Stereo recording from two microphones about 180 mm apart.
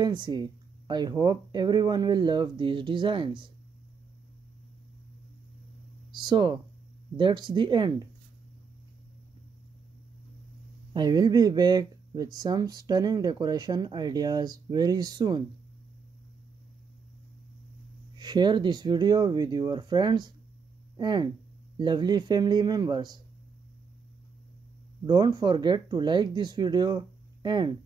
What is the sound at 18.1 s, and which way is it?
Speech, 25° right (ahead or behind).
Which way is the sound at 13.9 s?
20° right (ahead or behind).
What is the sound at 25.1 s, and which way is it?
Speech, 25° right (ahead or behind).